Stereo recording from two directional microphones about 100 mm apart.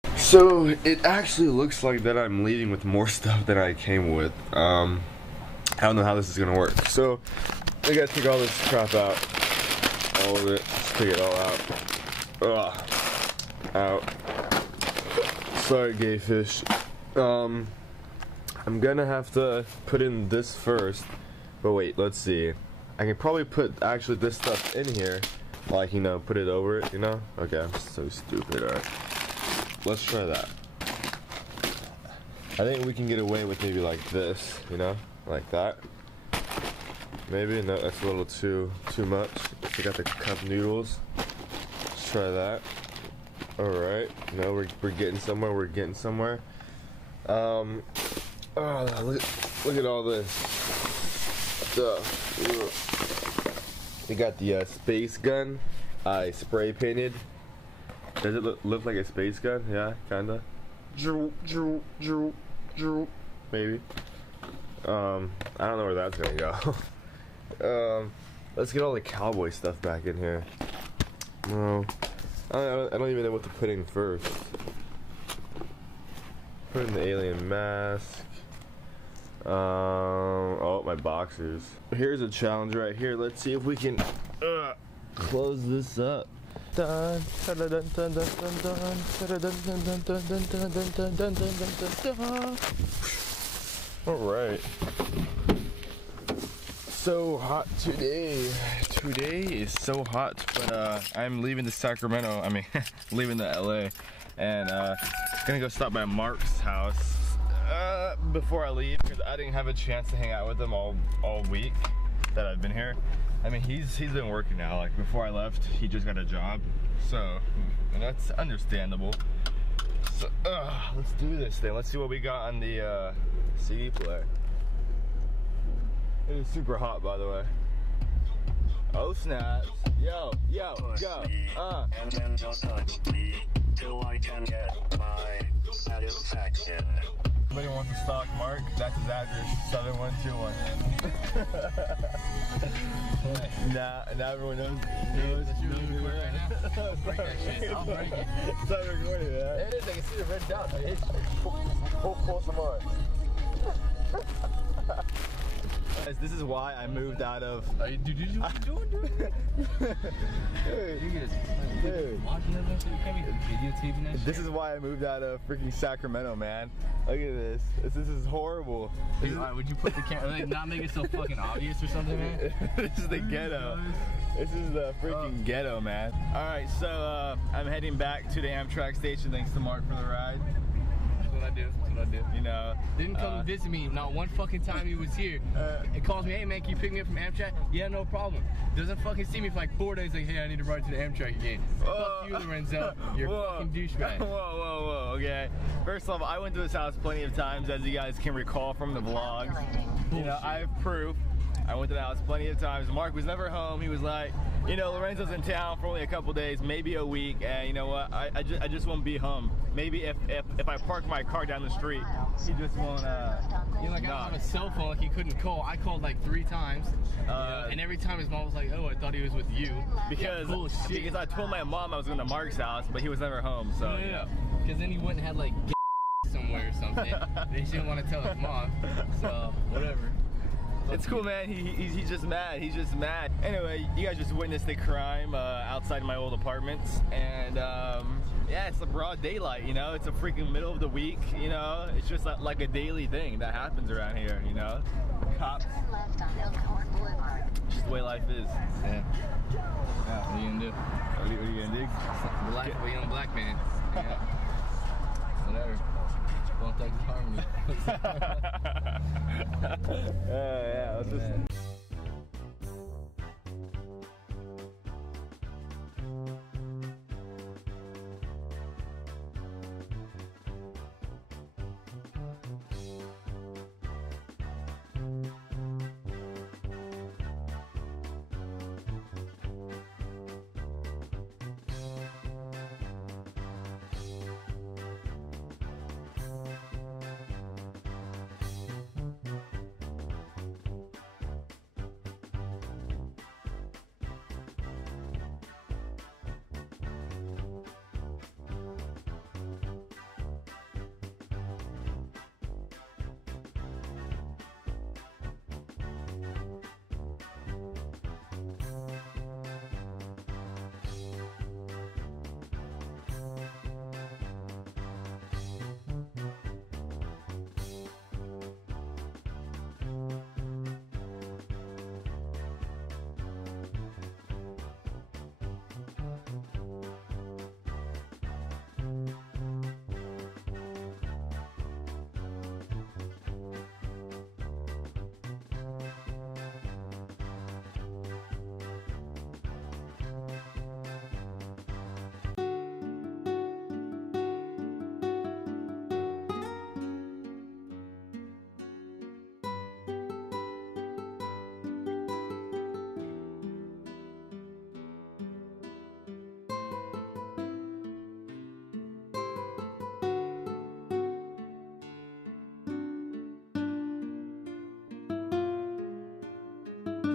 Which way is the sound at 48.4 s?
15° right (ahead or behind).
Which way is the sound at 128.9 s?
25° right (ahead or behind).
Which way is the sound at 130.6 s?
35° right (ahead or behind).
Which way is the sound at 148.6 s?
25° right (ahead or behind).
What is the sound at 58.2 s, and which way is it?
Speech, 15° right (ahead or behind).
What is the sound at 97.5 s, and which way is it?
Speech, 45° right (ahead or behind).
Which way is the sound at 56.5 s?
20° right (ahead or behind).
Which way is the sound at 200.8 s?
5° left (ahead or behind).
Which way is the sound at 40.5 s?
35° right (ahead or behind).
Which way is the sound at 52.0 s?
5° right (ahead or behind).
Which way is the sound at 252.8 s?
15° left (ahead or behind).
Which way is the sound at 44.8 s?
20° right (ahead or behind).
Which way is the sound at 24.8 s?
40° right (ahead or behind).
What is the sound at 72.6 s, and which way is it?
Speech, 20° right (ahead or behind).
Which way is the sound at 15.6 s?
25° right (ahead or behind).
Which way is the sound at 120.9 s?
25° right (ahead or behind).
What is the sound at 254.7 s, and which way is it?
Music, 30° left (ahead or behind).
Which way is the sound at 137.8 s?
15° right (ahead or behind).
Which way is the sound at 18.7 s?
20° right (ahead or behind).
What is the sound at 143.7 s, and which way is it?
Speech, 40° right (ahead or behind).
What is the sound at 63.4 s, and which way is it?
Speech, 35° right (ahead or behind).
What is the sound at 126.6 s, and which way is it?
Speech, 25° right (ahead or behind).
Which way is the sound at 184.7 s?
5° right (ahead or behind).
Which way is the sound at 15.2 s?
5° right (ahead or behind).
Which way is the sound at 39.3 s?
5° right (ahead or behind).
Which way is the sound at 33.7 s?
40° right (ahead or behind).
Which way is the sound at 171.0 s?
45° right (ahead or behind).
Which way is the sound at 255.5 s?
15° left (ahead or behind).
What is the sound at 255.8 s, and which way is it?
Vehicle, 25° left (ahead or behind).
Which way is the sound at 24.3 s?
Centre (ahead or behind).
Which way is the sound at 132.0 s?
40° left (ahead or behind).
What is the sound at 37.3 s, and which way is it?
Speech, 30° right (ahead or behind).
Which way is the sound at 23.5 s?
35° right (ahead or behind).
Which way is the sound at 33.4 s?
20° right (ahead or behind).